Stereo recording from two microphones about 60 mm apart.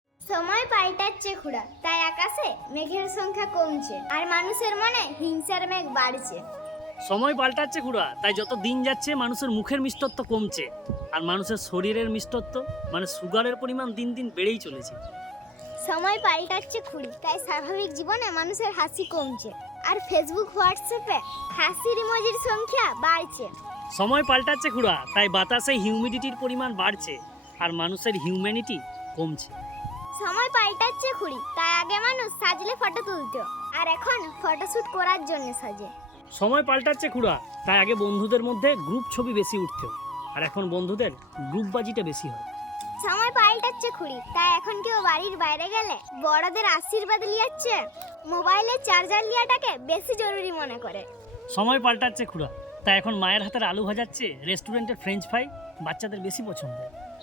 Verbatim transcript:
সময় পাল্টাচ্ছে খুড়া, তাই আকাশে মেঘের সংখ্যা কমছে আর মানুষের মনে হিংসার মেঘ বাড়ছে। সময় পাল্টাচ্ছে খুড়া, তাই যত দিন যাচ্ছে মানুষের মুখের মিষ্টত্ব কমছে আর মানুষের শরীরের মিষ্টত্ব মানে সুগারের পরিমাণ দিন দিন বেড়েই চলেছে। সময় পাল্টাচ্ছে খুড়ি, তাই স্বাভাবিক জীবনে মানুষের হাসি কমছে আর ফেসবুক হোয়াটসঅ্যাপে হাসির ইমোজির সংখ্যা বাড়ছে। সময় পাল্টাচ্ছে খুড়া, তাই বাতাসে হিউমিডিটির পরিমাণ বাড়ছে আর মানুষের হিউম্যানিটি কমছে। সময় পাল্টাচ্ছে খুড়ি, তাই আগে মানুষ সাজলে ফটো তুলতো আর এখন ফটোশুট করার জন্য সাজে। সময় পাল্টাচ্ছে খুড়া, তাই আগে বন্ধুদের মধ্যে গ্রুপ ছবি বেশি উঠতো আর এখন বন্ধুদের গ্রুপ বাজিটা বেশি হয়। সময় পাল্টাচ্ছে খুড়ি, তাই এখন কেউ বাড়ির বাইরে গেলে বড়দের আশীর্বাদ লিয়াচ্ছে, মোবাইলের চার্জার লিয়াটাকে বেশি জরুরি মনে করে। সময় পাল্টাচ্ছে খুড়া, তাই এখন মায়ের হাতের আলু ভাজাচ্ছে রেস্টুরেন্টের ফ্রেঞ্চ ফ্রাই বাচ্চাদের বেশি পছন্দ।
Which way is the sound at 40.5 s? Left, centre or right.
Left.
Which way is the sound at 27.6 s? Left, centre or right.
Left.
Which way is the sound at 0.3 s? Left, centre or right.
Left.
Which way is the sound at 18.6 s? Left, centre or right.
Left.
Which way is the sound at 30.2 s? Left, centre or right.
Left.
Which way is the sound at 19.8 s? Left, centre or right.
Left.